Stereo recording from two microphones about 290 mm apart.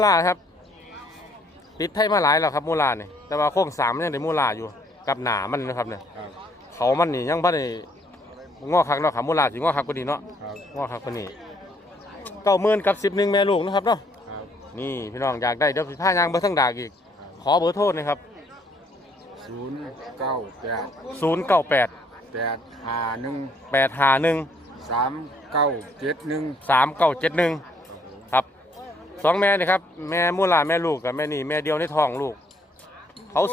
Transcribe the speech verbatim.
มูลาครับติดไทยมาหลายแล้วครับมูลาเนี่ยแต่ว่าโค้งสามยังได้มูลาอยู่กับหนามันนะครับเนี่ยเขามันนี่ยังบ่ได้งอคักเนาะครับมูลาสิงอคักกว่านี้เนาะงอคักกว่านี้เก้าหมื่นกับสิบหนึ่งแม่ลูกนะครับเนาะนี่พี่น้องอยากได้เดี๋ยวผ้ายางเบอร์ทั้งดากอีกขอเบอร์โทษนะครับศูนย์เก้าแปดศูนย์เก้าแปดแปดห้าหนึ่งแปดห้าหนึ่งสามเก้าเจ็ดหนึ่งสามเก้าเจ็ดหนึ่งครับสองแม่นี่ครับแม่มูลาแม่ลูกกับแม่นี่แม่เดียวในท้องลูก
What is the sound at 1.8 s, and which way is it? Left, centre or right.
Speech, centre.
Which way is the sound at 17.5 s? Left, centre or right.
Centre.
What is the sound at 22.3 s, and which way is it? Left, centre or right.
Speech, right.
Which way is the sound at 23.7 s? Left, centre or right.
Centre.